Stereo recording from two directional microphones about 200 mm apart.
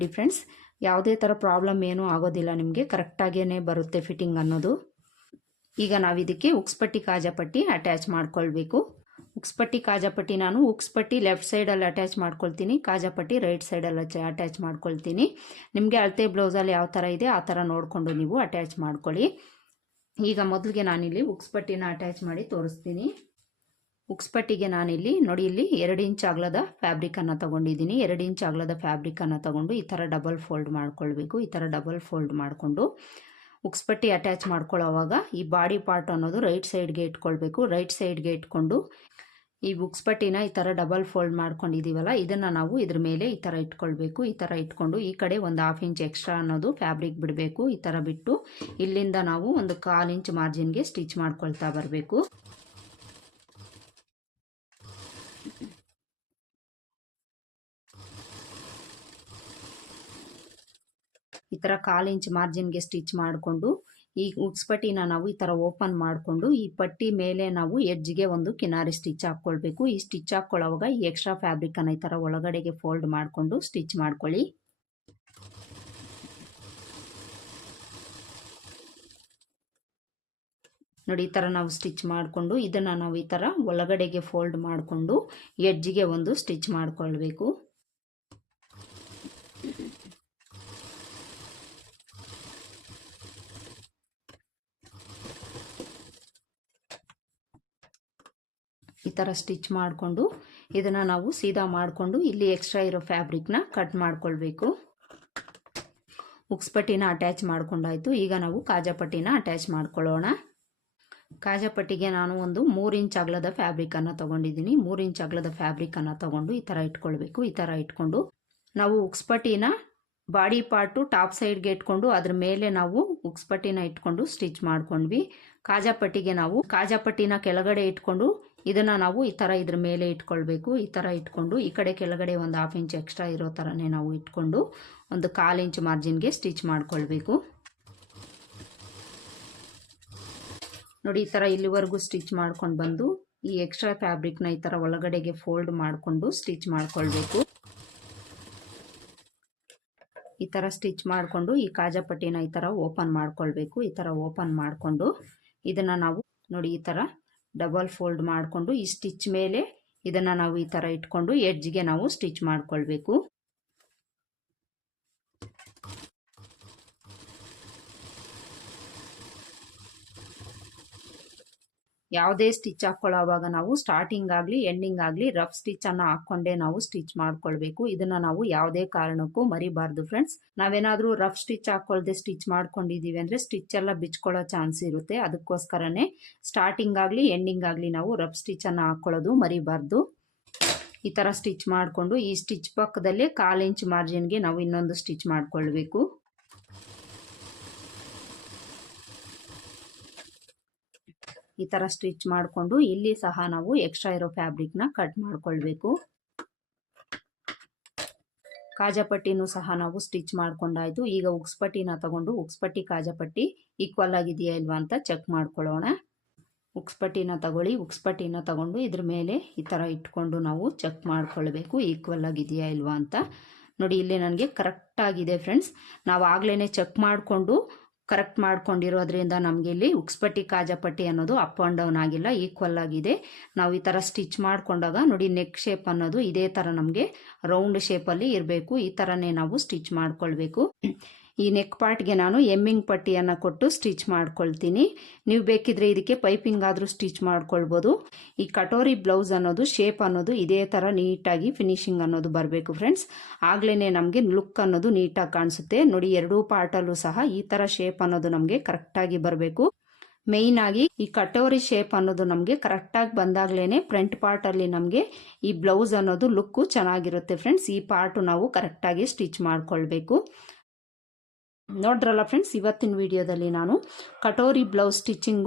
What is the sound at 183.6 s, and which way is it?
Speech, 40° left (ahead or behind).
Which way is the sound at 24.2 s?
45° left (ahead or behind).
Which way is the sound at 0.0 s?
40° left (ahead or behind).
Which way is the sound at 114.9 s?
45° left (ahead or behind).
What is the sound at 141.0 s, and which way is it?
Speech, 50° left (ahead or behind).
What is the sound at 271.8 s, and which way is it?
Speech, 30° left (ahead or behind).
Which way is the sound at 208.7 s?
35° left (ahead or behind).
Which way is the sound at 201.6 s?
35° left (ahead or behind).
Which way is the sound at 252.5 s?
35° left (ahead or behind).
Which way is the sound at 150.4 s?
45° left (ahead or behind).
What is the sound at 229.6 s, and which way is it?
Speech, 45° left (ahead or behind).